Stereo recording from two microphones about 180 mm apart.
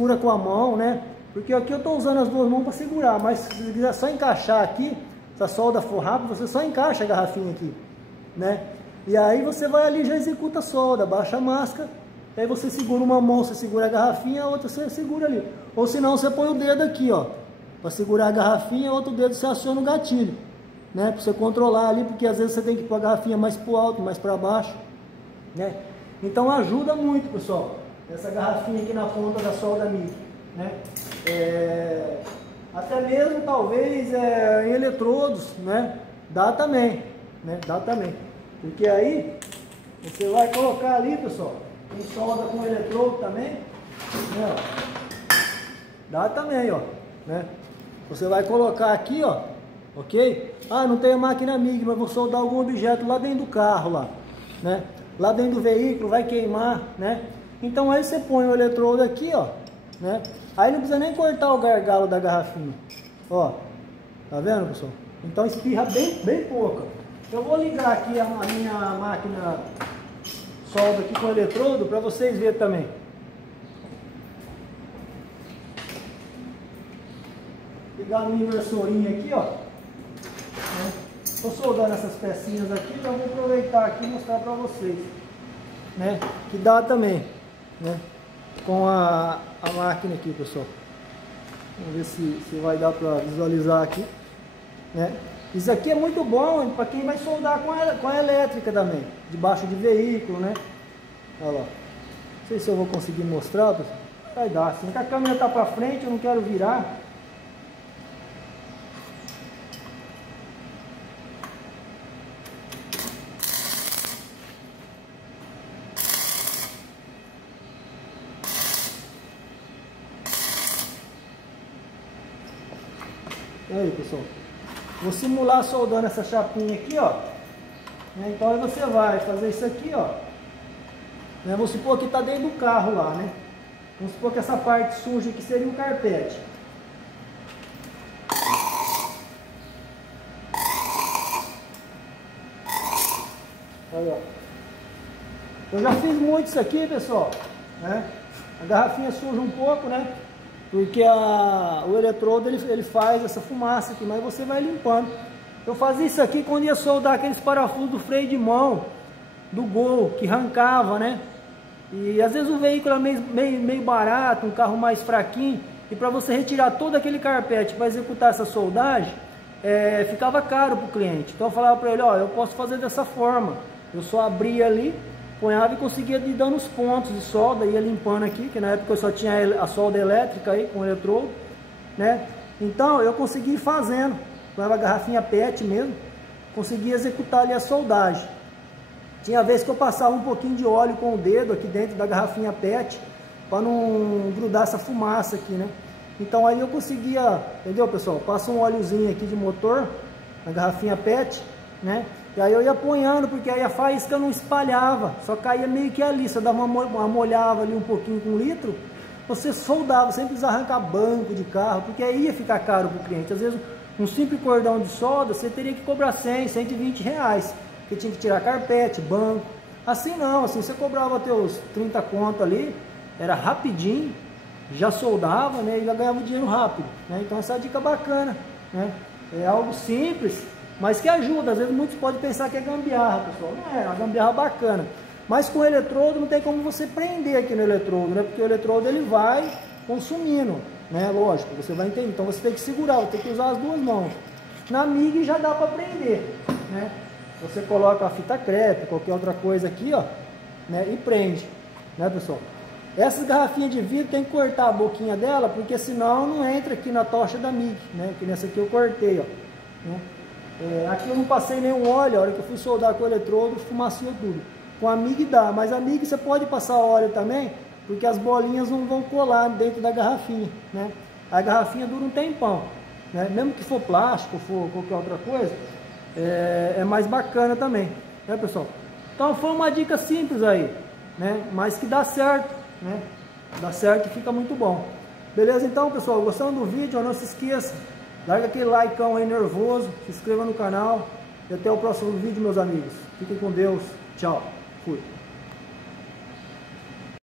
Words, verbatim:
segura com a mão, né? Porque aqui eu estou usando as duas mãos para segurar, mas se você quiser só encaixar aqui, se a solda for rápida, você só encaixa a garrafinha aqui, né? E aí você vai ali e já executa a solda, baixa a máscara, aí você segura uma mão, você segura a garrafinha, a outra você segura ali. Ou senão você põe o dedo aqui, ó, para segurar a garrafinha, outro dedo você aciona o gatilho, né? Para você controlar ali, porque às vezes você tem que pôr a garrafinha mais para o alto, mais para baixo, né? Então ajuda muito, pessoal, essa garrafinha aqui na ponta da solda Mickey, né? É, até mesmo talvez é, em eletrodos, né? Dá também, né? Dá também, porque aí você vai colocar ali, pessoal, tem solda com eletrodo também, né? Dá também, ó, né? Você vai colocar aqui, ó, ok? Ah, não tem a máquina Mickey, mas vou soldar algum objeto lá dentro do carro, lá, né? Lá dentro do veículo, vai queimar, né? Então aí você põe o eletrodo aqui, ó, né? Aí não precisa nem cortar o gargalo da garrafinha, ó, tá vendo, pessoal? Então espirra bem, bem pouco. Eu vou ligar aqui a, a minha máquina solda aqui com o eletrodo para vocês verem também. Ligar no inversorinho aqui, ó, né? Estou soldando essas pecinhas aqui, então vou aproveitar aqui e mostrar para vocês, né? Que dá também, né? Com a, a máquina aqui, pessoal. Vamos ver se, se vai dar para visualizar aqui, né? Isso aqui é muito bom para quem vai soldar com a, com a elétrica também, debaixo de veículo, né? Olha lá. Não sei se eu vou conseguir mostrar, pessoal. Vai dar, assim que a câmera tá para frente, eu não quero virar. Aí, pessoal, vou simular soldando essa chapinha aqui, ó, né? Então aí você vai fazer isso aqui, ó, né? Vamos supor que tá dentro do carro lá, né? Vamos supor que essa parte suja aqui seria um carpete. Aí, ó. Eu já fiz muito isso aqui, pessoal, né? A garrafinha suja um pouco, né? Porque a, o eletrodo ele, ele faz essa fumaça aqui, mas você vai limpando. Eu fazia isso aqui quando ia soldar aqueles parafusos do freio de mão do Gol, que arrancava, né? E às vezes o veículo é meio, meio, meio barato, um carro mais fraquinho, e para você retirar todo aquele carpete para executar essa soldagem, é, ficava caro para o cliente. Então eu falava para ele, ó, eu posso fazer dessa forma. Eu só abria ali, ponhava e conseguia ir dando os pontos de solda, ia limpando aqui, que na época eu só tinha a solda elétrica aí com o eletrodo, né? Então eu consegui ir fazendo, com a garrafinha P E T mesmo, consegui executar ali a soldagem. Tinha vez que eu passava um pouquinho de óleo com o dedo aqui dentro da garrafinha P E T, para não grudar essa fumaça aqui, né? Então aí eu conseguia, entendeu, pessoal? Passa um óleozinho aqui de motor na garrafinha P E T, né? E aí eu ia apoiando, porque aí a faísca não espalhava, só caía meio que ali. Você dava uma, uma molhava ali um pouquinho com um litro, você soldava, sem precisar arrancar banco de carro, porque aí ia ficar caro para o cliente. Às vezes um simples cordão de solda, você teria que cobrar cem, cento e vinte reais, porque tinha que tirar carpete, banco. Assim não, assim você cobrava teus trinta conto ali, era rapidinho, já soldava, né, e já ganhava dinheiro rápido, né? Então essa é uma dica bacana, né? É algo simples, mas que ajuda. Às vezes muitos podem pensar que é gambiarra, pessoal. Não é, é uma gambiarra bacana. Mas com o eletrodo não tem como você prender aqui no eletrodo, né? Porque o eletrodo ele vai consumindo, né? Lógico, você vai entender. Então você tem que segurar, tem que usar as duas mãos. Na Mickey já dá para prender, né? Você coloca a fita crepe, qualquer outra coisa aqui, ó, né? E prende, né, pessoal? Essas garrafinhas de vidro tem que cortar a boquinha dela, porque senão não entra aqui na tocha da Mickey, né? Que nessa aqui eu cortei, ó, né? É, aqui eu não passei nenhum óleo, a hora que eu fui soldar com o eletrodo, fumaciou tudo. Com a Mickey dá, mas a Mickey você pode passar óleo também, porque as bolinhas não vão colar dentro da garrafinha, né? A garrafinha dura um tempão, né? Mesmo que for plástico, for qualquer outra coisa, é, é mais bacana também, né, pessoal? Então foi uma dica simples aí, né? Mas que dá certo, né? Dá certo e fica muito bom. Beleza? Então, pessoal, gostando do vídeo, não se esqueça, larga aquele likeão aí nervoso, se inscreva no canal e até o próximo vídeo, meus amigos. Fiquem com Deus. Tchau. Fui.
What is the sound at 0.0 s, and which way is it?
A woman's voice, 20° left (ahead or behind).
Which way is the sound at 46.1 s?
15° left (ahead or behind).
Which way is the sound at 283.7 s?
Centre (ahead or behind).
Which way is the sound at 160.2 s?
10° left (ahead or behind).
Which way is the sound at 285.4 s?
20° left (ahead or behind).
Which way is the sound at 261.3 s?
15° left (ahead or behind).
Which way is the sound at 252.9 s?
25° left (ahead or behind).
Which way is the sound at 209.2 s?
15° left (ahead or behind).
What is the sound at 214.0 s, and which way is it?
A woman's voice, 10° left (ahead or behind).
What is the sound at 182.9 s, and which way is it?
A man's voice, 15° left (ahead or behind).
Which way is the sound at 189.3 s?
15° left (ahead or behind).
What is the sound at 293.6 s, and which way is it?
A man's voice, 15° left (ahead or behind).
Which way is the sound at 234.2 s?
15° left (ahead or behind).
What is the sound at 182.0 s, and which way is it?
Speech, 15° left (ahead or behind).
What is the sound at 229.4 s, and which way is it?
A woman's voice, 5° left (ahead or behind).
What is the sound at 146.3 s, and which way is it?
A man's voice, 20° left (ahead or behind).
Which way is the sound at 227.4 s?
15° left (ahead or behind).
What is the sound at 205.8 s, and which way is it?
A woman's voice, 10° left (ahead or behind).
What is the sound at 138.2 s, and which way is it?
Burping, centre (ahead or behind).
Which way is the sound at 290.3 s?
15° left (ahead or behind).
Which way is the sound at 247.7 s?
5° left (ahead or behind).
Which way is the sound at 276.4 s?
10° left (ahead or behind).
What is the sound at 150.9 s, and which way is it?
A man's voice, 35° left (ahead or behind).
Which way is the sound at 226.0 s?
25° left (ahead or behind).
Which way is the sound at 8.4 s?
15° left (ahead or behind).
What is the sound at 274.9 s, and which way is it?
A man's voice, 15° left (ahead or behind).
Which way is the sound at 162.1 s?
10° left (ahead or behind).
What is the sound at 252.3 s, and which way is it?
Speech, 10° left (ahead or behind).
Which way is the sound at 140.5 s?
Centre (ahead or behind).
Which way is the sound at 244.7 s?
20° left (ahead or behind).